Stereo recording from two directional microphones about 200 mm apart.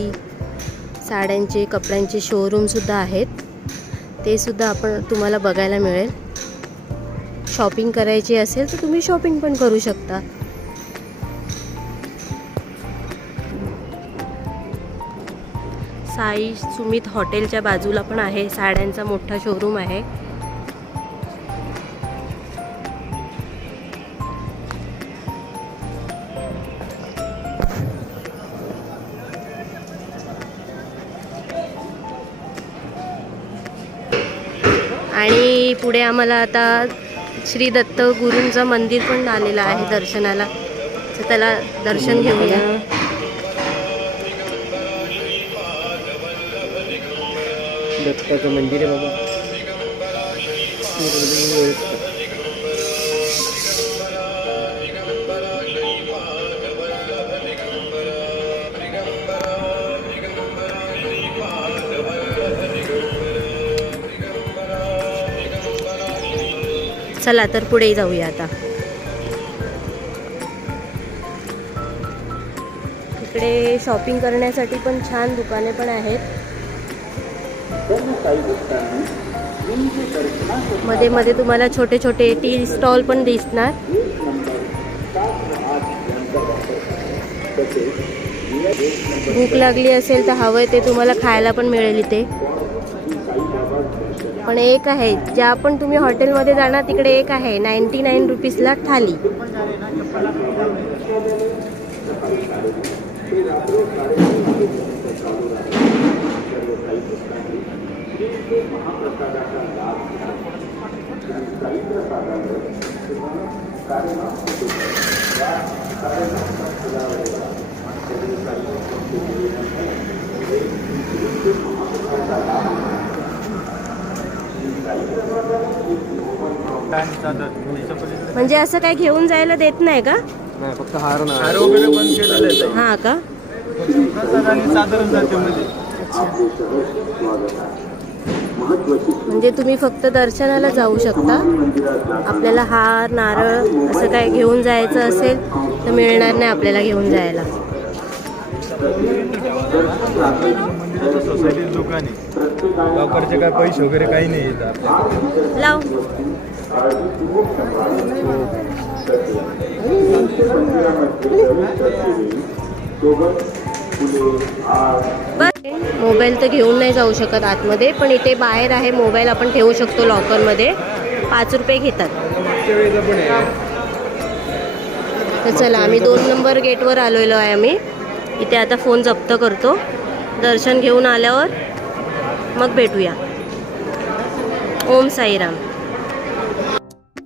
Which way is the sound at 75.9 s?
20° right (ahead or behind).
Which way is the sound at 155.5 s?
Centre (ahead or behind).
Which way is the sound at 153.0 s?
40° right (ahead or behind).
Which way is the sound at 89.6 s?
15° right (ahead or behind).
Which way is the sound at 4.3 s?
5° right (ahead or behind).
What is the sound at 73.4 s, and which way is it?
Speech, 5° right (ahead or behind).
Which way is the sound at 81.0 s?
15° right (ahead or behind).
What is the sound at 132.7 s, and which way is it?
Speech, 45° right (ahead or behind).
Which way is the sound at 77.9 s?
30° right (ahead or behind).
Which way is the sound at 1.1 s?
Centre (ahead or behind).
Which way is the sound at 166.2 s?
5° right (ahead or behind).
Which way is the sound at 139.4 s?
15° right (ahead or behind).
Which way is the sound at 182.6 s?
5° right (ahead or behind).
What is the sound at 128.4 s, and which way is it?
A woman's voice, 15° right (ahead or behind).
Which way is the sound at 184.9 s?
Centre (ahead or behind).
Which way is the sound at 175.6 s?
25° right (ahead or behind).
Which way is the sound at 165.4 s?
5° left (ahead or behind).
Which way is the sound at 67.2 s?
5° left (ahead or behind).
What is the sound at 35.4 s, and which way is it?
A woman's voice, centre (ahead or behind).